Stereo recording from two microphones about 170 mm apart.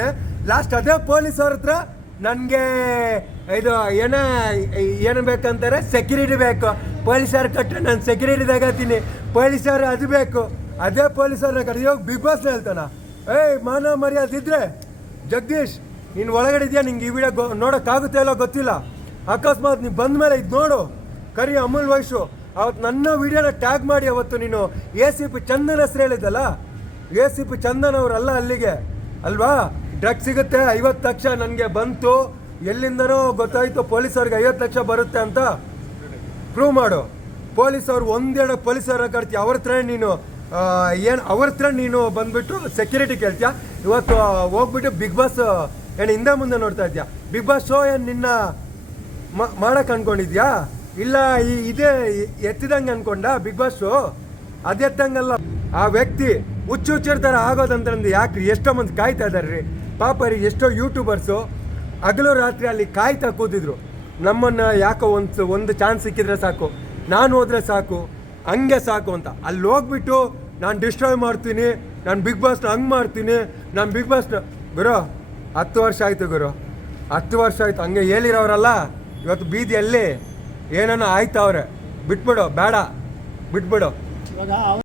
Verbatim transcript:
Last ಅದೇ police ಅವ್ರ ಹತ್ರ ನನಗೆ ಇದು ಏನ ಏನು ಬೇಕಂತಾರೆ, ಸೆಕ್ಯೂರಿಟಿ ಬೇಕು, ಪೊಲೀಸವ್ರು ಕಟ್ಟ ನಾನು ಸೆಕ್ಯೂರಿಟಿ ತಗೋತೀನಿ, ಪೊಲೀಸವ್ರು ಅದು ಬೇಕು. ಅದೇ ಪೊಲೀಸವ್ರನ್ನ ಕಡೆ ಇವಾಗ ಬಿಗ್ ಬಾಸ್ ಹೇಳ್ತಾನ, ಏಯ್ ಮಾನವ ಮರ್ಯಾದೆ ಇದ್ರೆ ಜಗದೀಶ್ ನೀನು ಒಳಗಡೆ ಇದೆಯಾ, ನಿಂಗೆ ಈ ವಿಡಿಯೋ ಗೊ ನೋಡೋಕ್ಕಾಗುತ್ತೆ ಇಲ್ಲ ಗೊತ್ತಿಲ್ಲ, ಅಕಸ್ಮಾತ್ ನೀವು ಬಂದ ಮೇಲೆ ಇದು ನೋಡು, ಕರಿ ಅಮೂಲ್ ವಯಸ್ಸು ಅವತ್ತು ನನ್ನ ವಿಡಿಯೋನ ಟ್ಯಾಗ್ ಮಾಡಿ ಅವತ್ತು ನೀನು ಎ ಸಿ ಪಿ ಚಂದನ್ ಹೆಸರು ಹೇಳಿದ್ದಲ್ಲ, ಎ ಸಿ ಪಿ ಚಂದನ್ ಅವರಲ್ಲ ಅಲ್ಲಿಗೆ ಅಲ್ವಾ, ಡ್ರಗ್ ಸಿಗುತ್ತೆ ಐವತ್ತು ಲಕ್ಷ ನನಗೆ ಬಂತು, ಎಲ್ಲಿಂದನೋ ಗೊತ್ತಾಯಿತು ಪೊಲೀಸವ್ರಿಗೆ ಐವತ್ತು ಲಕ್ಷ ಬರುತ್ತೆ ಅಂತ ಪ್ರೂವ್ ಮಾಡು. ಪೊಲೀಸವ್ರು ಒಂದೆರಡು ಪೊಲೀಸವ್ರ ಕಟ್ತೀಯ, ಅವ್ರ ಹತ್ರ ನೀನು ಏನು ಅವ್ರ ಹತ್ರ ನೀನು ಬಂದುಬಿಟ್ಟು ಸೆಕ್ಯೂರಿಟಿ ಕೇಳ್ತೀಯ. ಇವತ್ತು ಹೋಗ್ಬಿಟ್ಟು ಬಿಗ್ ಬಾಸ್ ಏನು ಹಿಂದೆ ಮುಂದೆ ನೋಡ್ತಾ ಇದೆಯಾ, ಬಿಗ್ ಬಾಸ್ ಶೋ ಏನು ನಿನ್ನ ಮಾಡೋಕೆ ಅಂದ್ಕೊಂಡಿದ್ಯಾ, ಇಲ್ಲ ಈ ಇದೇ ಎತ್ತಿದಂಗೆ ಅಂದ್ಕೊಂಡ ಬಿಗ್ ಬಾಸ್ ಶೋ? ಅದು ಎತ್ತಂಗಲ್ಲ. ಆ ವ್ಯಕ್ತಿ ಹುಚ್ಚು ಹುಚ್ಚಿರ್ತಾರೆ ಆಗೋದಂತಂದು ಯಾಕ್ರಿ ಎಷ್ಟೋ ಮಂದಿ ಕಾಯ್ತಾ ಇದ್ದಾರೆ ರೀ ಪಾಪ ರೀ. ಎಷ್ಟೋ ಯೂಟ್ಯೂಬರ್ಸು ಹಗಲು ರಾತ್ರಿ ಅಲ್ಲಿ ಕಾಯ್ತಾ ಕೂತಿದ್ರು, ನಮ್ಮನ್ನು ಯಾಕೋ ಒಂದು ಒಂದು ಚಾನ್ಸ್ ಸಿಕ್ಕಿದ್ರೆ ಸಾಕು, ನಾನು ಹೋದರೆ ಸಾಕು, ಹಂಗೆ ಸಾಕು ಅಂತ. ಅಲ್ಲಿ ಹೋಗ್ಬಿಟ್ಟು ನಾನು ಡಿಸ್ಟ್ರಾಯ್ ಮಾಡ್ತೀನಿ, ನಾನು ಬಿಗ್ ಬಾಸ್ನ ಹಂಗೆ ಮಾಡ್ತೀನಿ, ನಾನು ಬಿಗ್ ಬಾಸ್ನ ಗುರು ಹತ್ತು ವರ್ಷ ಆಯಿತು ಗುರು, ಹತ್ತು ವರ್ಷ ಆಯಿತು ಹಂಗೆ ಹೇಳಿರೋರಲ್ಲ. ಇವತ್ತು ಬೀದಿಯಲ್ಲಿ ಏನೋ ಆಯ್ತವ್ರೆ, ಬಿಟ್ಬಿಡು, ಬೇಡ ಬಿಟ್ಬಿಡು.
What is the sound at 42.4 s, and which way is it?
Speech, 10° left (ahead or behind).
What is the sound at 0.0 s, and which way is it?
A man's voice, 10° left (ahead or behind).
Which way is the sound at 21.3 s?
10° left (ahead or behind).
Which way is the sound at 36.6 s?
10° left (ahead or behind).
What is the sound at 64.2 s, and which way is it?
A man's voice, 10° left (ahead or behind).